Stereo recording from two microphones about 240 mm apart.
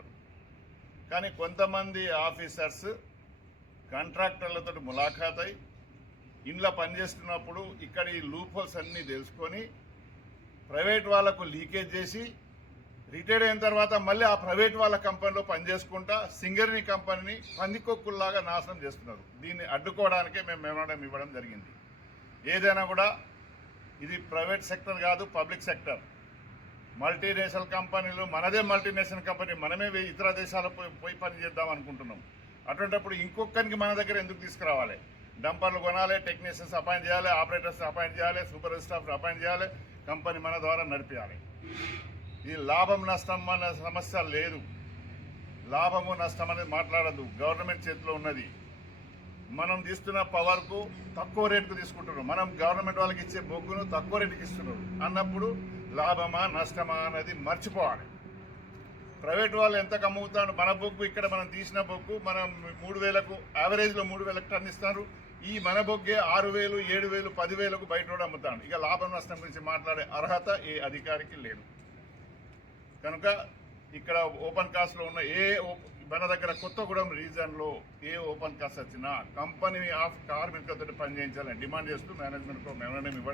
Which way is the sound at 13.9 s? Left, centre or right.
Centre.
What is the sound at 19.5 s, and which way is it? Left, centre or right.
A man's voice, centre.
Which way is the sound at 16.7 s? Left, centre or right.
Centre.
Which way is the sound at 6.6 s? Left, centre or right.
Centre.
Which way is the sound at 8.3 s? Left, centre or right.
Centre.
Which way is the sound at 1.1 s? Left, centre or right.
Centre.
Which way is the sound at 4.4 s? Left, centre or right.
Centre.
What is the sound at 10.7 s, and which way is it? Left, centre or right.
A man's voice, centre.